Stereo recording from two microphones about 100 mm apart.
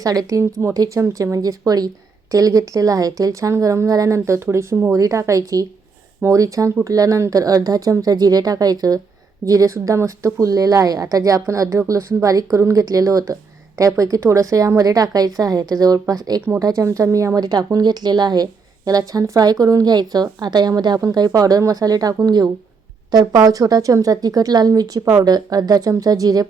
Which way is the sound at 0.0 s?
40° right (ahead or behind).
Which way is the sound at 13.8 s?
35° right (ahead or behind).